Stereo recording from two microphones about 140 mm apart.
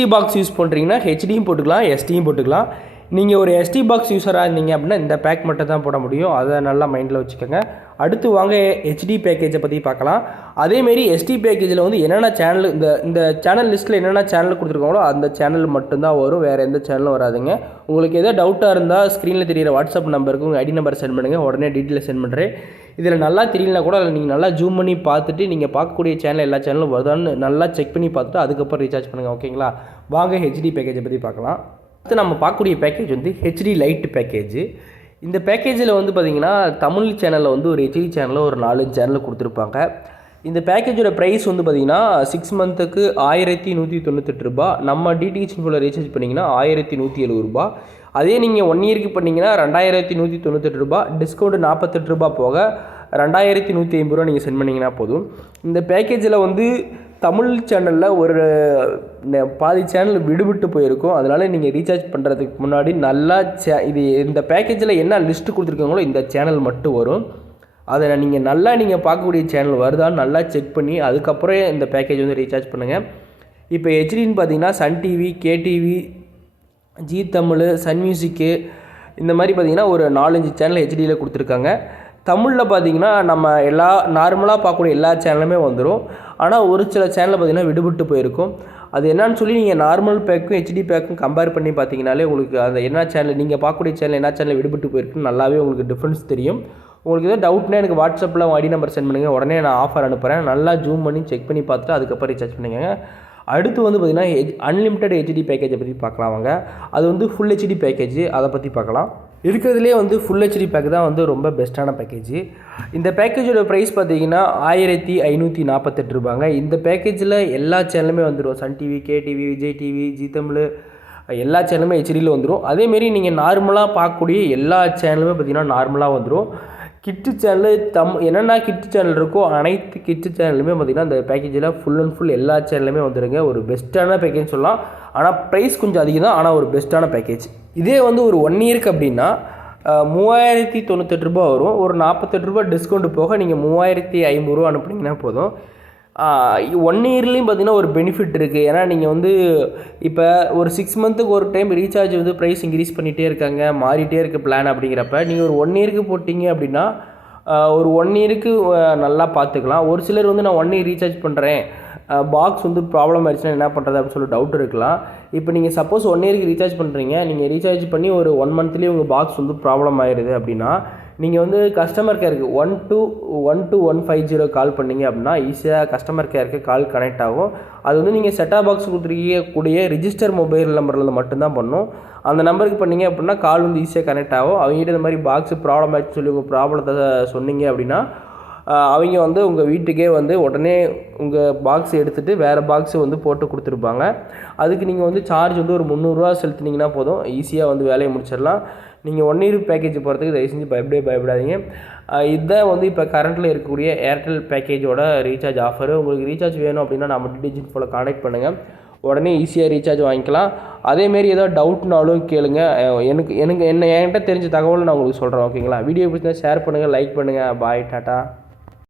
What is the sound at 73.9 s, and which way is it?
A man's voice, 5° right (ahead or behind).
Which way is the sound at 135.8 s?
5° right (ahead or behind).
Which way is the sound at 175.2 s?
15° left (ahead or behind).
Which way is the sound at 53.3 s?
Centre (ahead or behind).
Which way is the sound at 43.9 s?
10° left (ahead or behind).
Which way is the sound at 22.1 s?
5° right (ahead or behind).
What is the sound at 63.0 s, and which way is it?
A man's voice, centre (ahead or behind).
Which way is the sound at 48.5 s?
15° left (ahead or behind).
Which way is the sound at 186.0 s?
5° left (ahead or behind).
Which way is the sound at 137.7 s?
Centre (ahead or behind).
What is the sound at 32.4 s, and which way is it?
A man's voice, 10° right (ahead or behind).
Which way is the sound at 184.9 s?
20° left (ahead or behind).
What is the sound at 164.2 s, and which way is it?
A man's voice, 25° left (ahead or behind).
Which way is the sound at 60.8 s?
15° left (ahead or behind).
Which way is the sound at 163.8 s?
10° left (ahead or behind).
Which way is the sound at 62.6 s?
10° left (ahead or behind).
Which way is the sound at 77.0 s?
Centre (ahead or behind).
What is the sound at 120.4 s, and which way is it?
A man's voice, 25° left (ahead or behind).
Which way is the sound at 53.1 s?
10° left (ahead or behind).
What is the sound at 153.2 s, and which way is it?
A man's voice, 5° left (ahead or behind).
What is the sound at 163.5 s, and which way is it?
A man's voice, 25° left (ahead or behind).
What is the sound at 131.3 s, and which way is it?
A man's voice, 10° left (ahead or behind).